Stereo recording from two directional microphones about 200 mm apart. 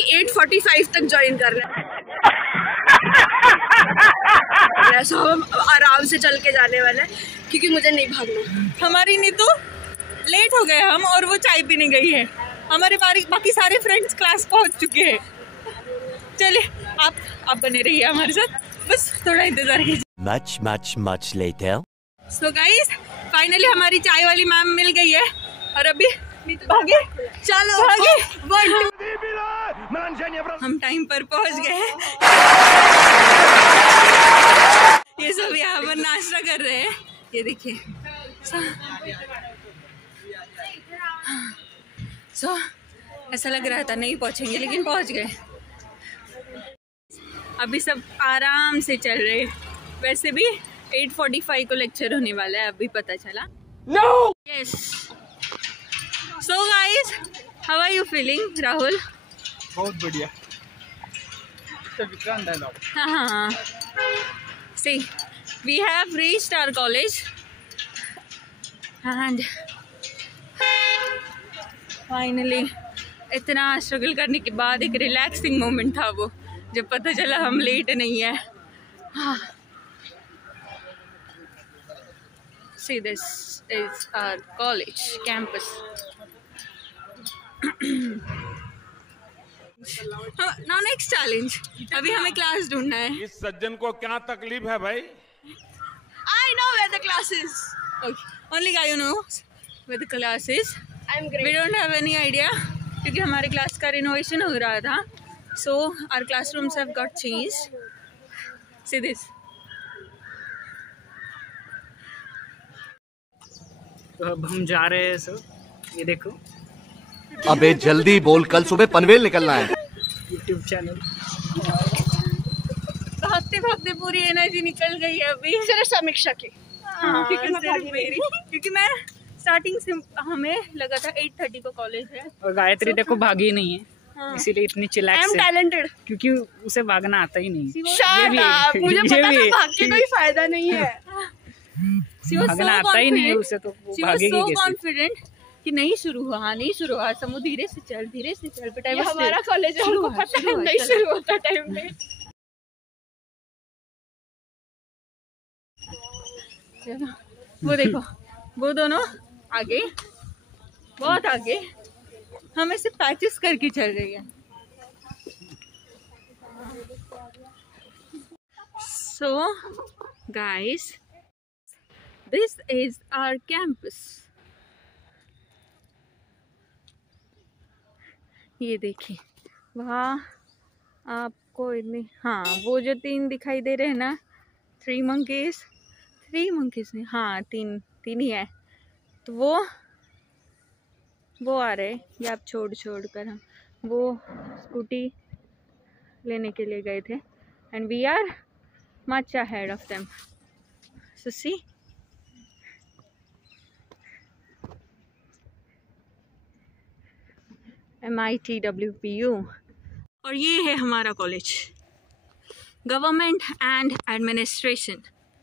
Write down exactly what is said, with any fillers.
Eight forty five तक join करना है, ऐसा हम आराम से चल के जाने वाले हैं क्योंकि मुझे नहीं भागना। हमारी नीतू लेट हो गए हम और वो चाय पीने गई है। हमारे बाकी सारे फ्रेंड्स क्लास पहुंच चुके हैं। चलिए आप आप बने रहिए हमारे साथ, बस थोड़ा इंतजार कीजिए। Much much much later. So guys, finally हमारी चाय वाली मैम मिल गई है और अभी भागे चलो भागे हम टाइम पर पहुंच गए हैं। ये सब यहाँ पर नाश्ता कर रहे हैं, ये देखिए। सो so, ऐसा लग रहा था नहीं पहुंचेंगे लेकिन पहुंच गए। अभी सब आराम से चल रहे। वैसे भी एट फोर्टी फाइव को लेक्चर होने वाला है, अभी पता चला। No! Yes. So guys, how are you feeling, Rahul? बहुत बढ़िया। हाँ हाँ। See, we have reached our college and finally इतना स्ट्रगल करने के बाद एक रिलैक्सिंग मोमेंट था वो, जब पता चला हम लेट नहीं है। हाँ। See, this is our college campus. Now next challenge. अभी हमें क्लास ढूंढना है। इस सज्जन को क्या तकलीफ है भाई? I know where the class is. Okay. Only guy who knows where the class is. I'm great. We don't have any idea क्योंकि हमारे क्लास का रिनोवेशन हो रहा था. So our classrooms have got changed. See this. तो अब हम जा रहे हैं सर, ये देखो। अबे जल्दी बोल, कल सुबह पनवेल निकलना है। YouTube channel. भागते भागते पूरी एनर्जी निकल गई है अभी सिर्फ समीक्षा की। हाँ, क्योंकि मैं मेरी क्योंकि मैं स्टार्टिंग से हमें लगा था एट थर्टी को कॉलेज है और गायत्री देखो भागी नहीं है। हाँ। इसीलिए इतनी चिल्लाती है। I am talented क्योंकि उसे भागना आता ही नहीं। मुझे पता था भाग के कोई फायदा नहीं है। भागना आता ही नहीं है उसे, तो भागेगी कैसे? कॉन्फिडेंट कि नहीं शुरू हुआ, हाँ नहीं शुरू हुआ, समूह धीरे से चल धीरे से चल बेटा, हमारा कॉलेज है, हमको पता है नहीं शुरू होता टाइम में। वो देखो वो दोनों आगे बहुत आगे हम ऐसे प्रैक्टिस करके चल रही है। So guys, this is our campus. ये देखिए वहाँ आपको इतने, हाँ वो जो तीन दिखाई दे रहे हैं ना, थ्री मंकीज थ्री मंकीज नहीं, हाँ तीन तीन ही है, तो वो वो आ रहे। ये आप छोड़ छोड़ कर हम वो स्कूटी लेने के लिए गए थे and we are much ahead of them. So C, M I T W P U. और ये है हमारा कॉलेज, गवर्नमेंट एंड एडमिनिस्ट्रेशन।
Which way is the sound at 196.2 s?
5° right (ahead or behind).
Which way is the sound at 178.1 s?
10° left (ahead or behind).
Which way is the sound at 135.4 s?
5° right (ahead or behind).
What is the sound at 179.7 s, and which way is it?
Speech, centre (ahead or behind).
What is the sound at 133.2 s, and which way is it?
Speech, 30° left (ahead or behind).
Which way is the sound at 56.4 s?
Centre (ahead or behind).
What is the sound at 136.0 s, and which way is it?
Speech, 30° left (ahead or behind).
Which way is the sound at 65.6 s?
5° right (ahead or behind).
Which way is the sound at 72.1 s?
20° right (ahead or behind).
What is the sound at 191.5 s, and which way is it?
Speech, 5° left (ahead or behind).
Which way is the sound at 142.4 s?
15° left (ahead or behind).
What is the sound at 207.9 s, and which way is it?
A woman's voice, 5° left (ahead or behind).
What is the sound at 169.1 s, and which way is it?
A woman's voice, 5° left (ahead or behind).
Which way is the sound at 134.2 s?
25° left (ahead or behind).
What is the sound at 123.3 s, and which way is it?
Speech, centre (ahead or behind).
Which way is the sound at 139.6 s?
20° right (ahead or behind).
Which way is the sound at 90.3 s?
10° left (ahead or behind).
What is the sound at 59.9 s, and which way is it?
Speech, 30° right (ahead or behind).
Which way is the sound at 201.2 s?
5° left (ahead or behind).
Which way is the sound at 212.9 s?
15° left (ahead or behind).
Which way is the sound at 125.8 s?
35° right (ahead or behind).